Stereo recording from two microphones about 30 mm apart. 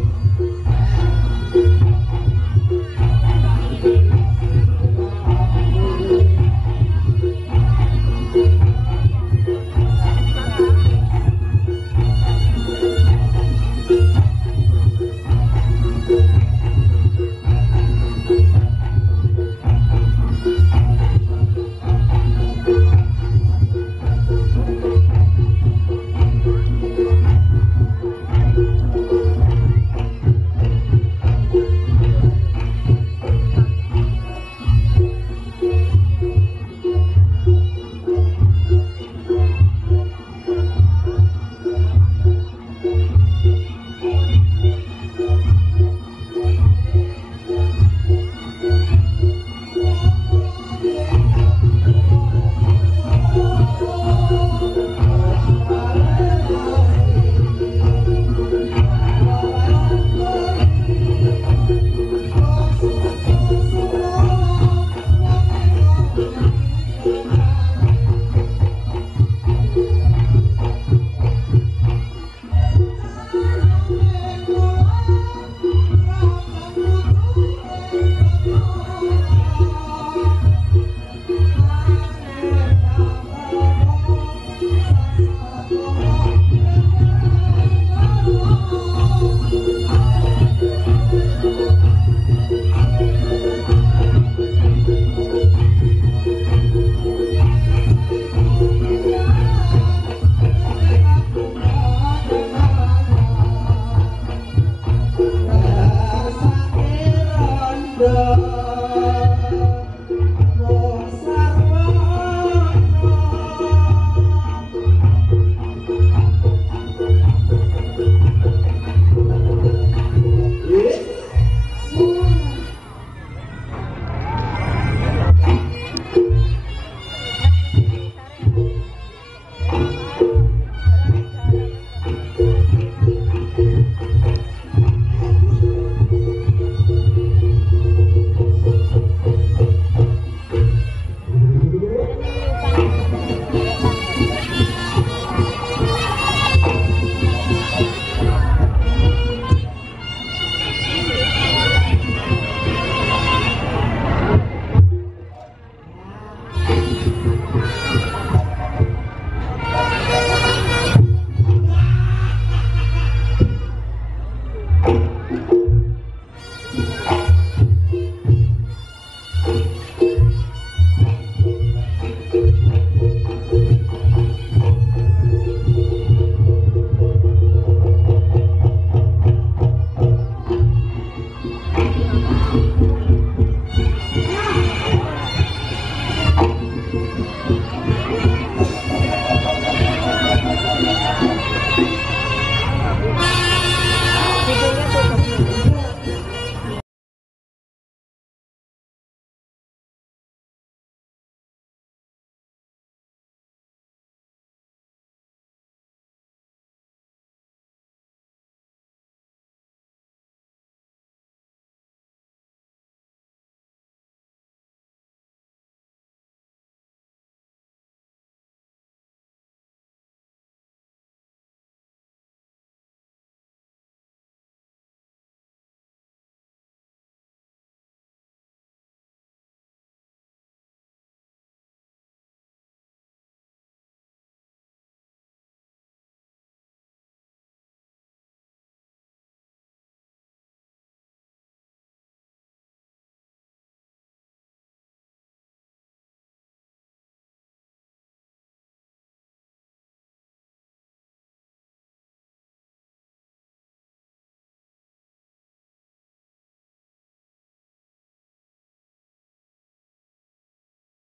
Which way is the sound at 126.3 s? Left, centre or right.
Centre.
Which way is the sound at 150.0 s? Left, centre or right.
Centre.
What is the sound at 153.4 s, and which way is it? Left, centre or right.
Music, centre.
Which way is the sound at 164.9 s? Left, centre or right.
Centre.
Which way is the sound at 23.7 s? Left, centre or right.
Left.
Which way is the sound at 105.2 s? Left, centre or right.
Centre.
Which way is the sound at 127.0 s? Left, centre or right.
Centre.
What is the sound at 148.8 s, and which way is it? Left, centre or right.
Music, centre.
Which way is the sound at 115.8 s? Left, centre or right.
Left.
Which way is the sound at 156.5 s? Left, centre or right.
Centre.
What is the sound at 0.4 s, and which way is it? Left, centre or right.
Music, left.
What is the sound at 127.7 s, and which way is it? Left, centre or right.
Music, centre.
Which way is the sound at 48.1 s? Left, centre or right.
Left.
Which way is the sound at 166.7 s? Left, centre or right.
Centre.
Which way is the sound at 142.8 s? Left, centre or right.
Centre.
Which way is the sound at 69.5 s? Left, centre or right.
Centre.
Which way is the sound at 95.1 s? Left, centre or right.
Centre.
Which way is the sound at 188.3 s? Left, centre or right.
Centre.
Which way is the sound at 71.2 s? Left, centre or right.
Centre.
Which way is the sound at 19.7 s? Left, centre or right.
Centre.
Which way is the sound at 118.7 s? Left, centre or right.
Left.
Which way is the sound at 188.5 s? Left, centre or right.
Centre.